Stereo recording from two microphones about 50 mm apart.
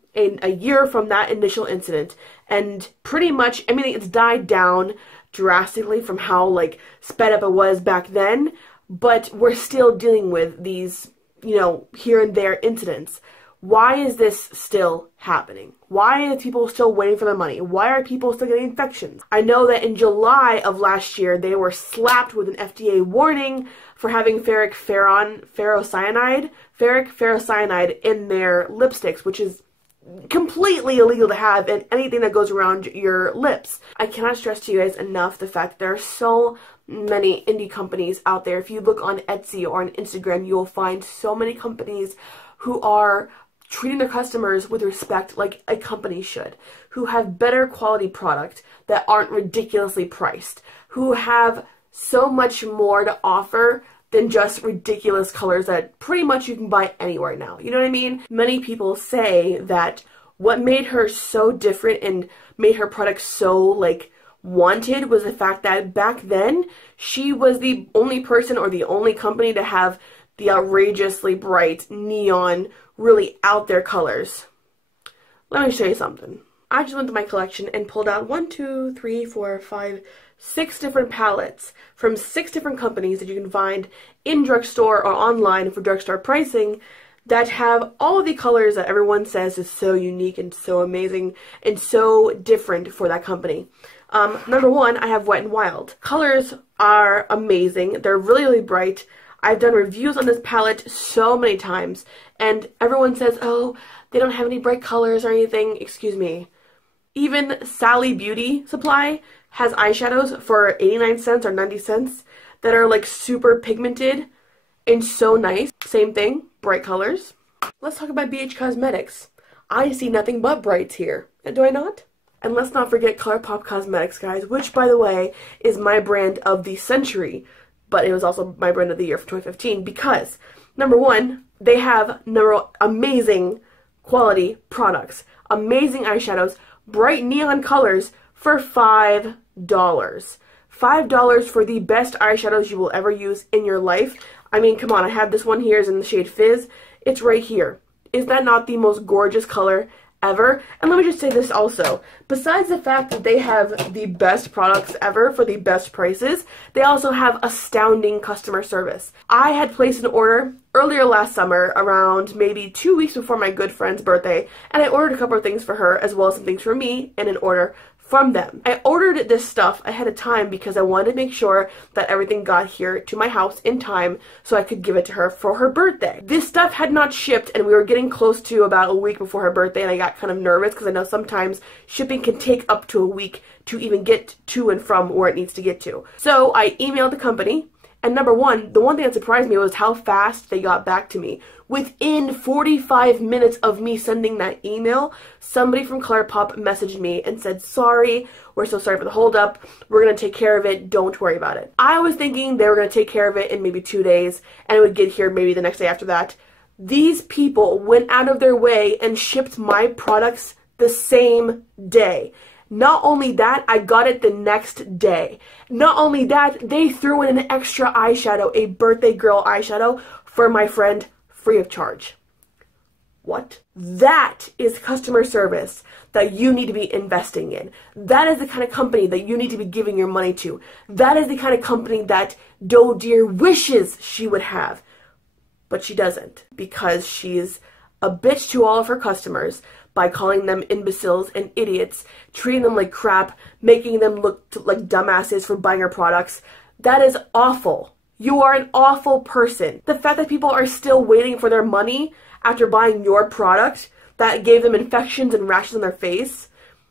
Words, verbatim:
in a year from that initial incident, and pretty much, I mean, it's died down drastically from how, like, sped up it was back then, but we're still dealing with these, you know, here and there incidents. Why is this still happening? Why are people still waiting for their money? Why are people still getting infections? I know that in July of last year, they were slapped with an F D A warning for having ferric ferron, ferrocyanide, ferric ferrocyanide in their lipsticks, which is completely illegal to have in anything that goes around your lips. I cannot stress to you guys enough the fact that there are so many indie companies out there. If you look on Etsy or on Instagram, you will find so many companies who are treating their customers with respect like a company should, who have better quality product that aren't ridiculously priced, who have so much more to offer than just ridiculous colors that pretty much you can buy anywhere now. You know what I mean? Many people say that what made her so different and made her product so, like, wanted was the fact that back then she was the only person or the only company to have the outrageously bright, neon, really out there colors. Let me show you something. I just went to my collection and pulled out one, two, three, four, five, six different palettes from six different companies that you can find in drugstore or online for drugstore pricing that have all the colors that everyone says is so unique and so amazing and so different for that company. Um, number one, I have Wet n Wild. Colors are amazing. They're really, really bright. I've done reviews on this palette so many times, and everyone says, oh, they don't have any bright colors or anything. Excuse me. Even Sally Beauty Supply has eyeshadows for eighty-nine cents or ninety cents that are, like, super pigmented and so nice. Same thing, bright colors. Let's talk about B H Cosmetics. I see nothing but brights here. Do I not? And let's not forget ColourPop Cosmetics, guys, which, by the way, is my brand of the century. But it was also my brand of the year for twenty fifteen because, number one, they have number amazing quality products, amazing eyeshadows, bright neon colors for five dollars. five dollars for the best eyeshadows you will ever use in your life. I mean, come on, I have this one here, is in the shade Fizz. It's right here. Is that not the most gorgeous color ever? And let me just say this also. Besides the fact that they have the best products ever for the best prices, they also have astounding customer service. I had placed an order earlier last summer, around maybe two weeks before my good friend's birthday, and I ordered a couple of things for her as well as some things for me in an order from them. I ordered this stuff ahead of time because I wanted to make sure that everything got here to my house in time so I could give it to her for her birthday. This stuff had not shipped, and we were getting close to about a week before her birthday, and I got kind of nervous because I know sometimes shipping can take up to a week to even get to and from where it needs to get to. So I emailed the company, and number one, the one thing that surprised me was how fast they got back to me. Within forty-five minutes of me sending that email, somebody from ColourPop messaged me and said, sorry, we're so sorry for the holdup. We're going to take care of it. Don't worry about it. I was thinking they were going to take care of it in maybe two days, and it would get here maybe the next day after that. These people went out of their way and shipped my products the same day. Not only that, I got it the next day. Not only that, they threw in an extra eyeshadow, a birthday girl eyeshadow for my friend, free of charge. What? That is customer service that you need to be investing in. That is the kind of company that you need to be giving your money to. That is the kind of company that Doe Deer wishes she would have. But she doesn't, because she's a bitch to all of her customers by calling them imbeciles and idiots, treating them like crap, making them look like dumbasses for buying her products. That is awful. You are an awful person. The fact that people are still waiting for their money after buying your product that gave them infections and rashes on their face,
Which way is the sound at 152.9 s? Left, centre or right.
Right.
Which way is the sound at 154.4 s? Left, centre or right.
Left.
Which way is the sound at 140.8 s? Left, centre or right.
Left.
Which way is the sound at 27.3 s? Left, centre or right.
Centre.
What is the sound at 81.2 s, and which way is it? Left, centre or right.
Speech, centre.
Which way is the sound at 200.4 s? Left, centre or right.
Left.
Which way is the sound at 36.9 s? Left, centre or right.
Left.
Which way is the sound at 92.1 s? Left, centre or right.
Centre.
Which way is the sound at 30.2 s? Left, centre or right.
Left.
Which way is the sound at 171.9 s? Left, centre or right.
Left.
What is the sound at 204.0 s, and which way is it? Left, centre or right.
Speech, left.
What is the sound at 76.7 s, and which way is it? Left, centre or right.
Speech, left.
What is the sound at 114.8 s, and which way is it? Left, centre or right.
Speech, centre.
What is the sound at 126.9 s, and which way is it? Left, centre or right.
Speech, centre.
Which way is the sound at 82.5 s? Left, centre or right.
Left.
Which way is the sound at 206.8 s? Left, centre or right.
Left.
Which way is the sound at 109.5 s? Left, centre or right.
Centre.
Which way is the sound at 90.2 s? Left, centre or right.
Centre.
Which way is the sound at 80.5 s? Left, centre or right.
Left.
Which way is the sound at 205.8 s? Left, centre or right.
Centre.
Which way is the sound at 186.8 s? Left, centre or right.
Left.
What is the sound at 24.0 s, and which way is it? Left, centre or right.
Speech, left.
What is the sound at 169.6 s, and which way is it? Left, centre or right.
Speech, left.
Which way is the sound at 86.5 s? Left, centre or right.
Left.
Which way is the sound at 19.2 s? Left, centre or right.
Left.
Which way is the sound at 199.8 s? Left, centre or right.
Centre.